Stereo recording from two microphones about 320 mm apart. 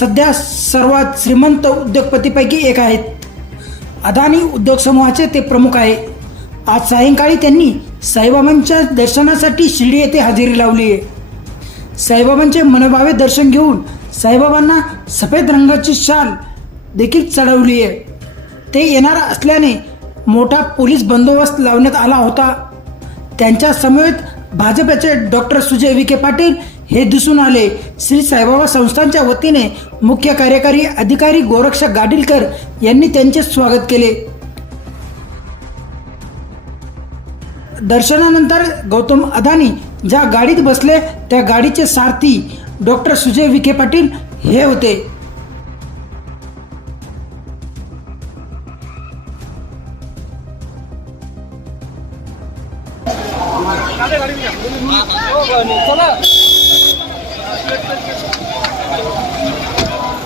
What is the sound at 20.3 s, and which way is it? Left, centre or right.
A woman's voice, left.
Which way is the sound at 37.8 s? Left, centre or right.
Left.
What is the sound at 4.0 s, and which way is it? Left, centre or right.
A woman's voice, left.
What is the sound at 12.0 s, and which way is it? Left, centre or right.
A woman's voice, left.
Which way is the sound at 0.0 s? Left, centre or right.
Left.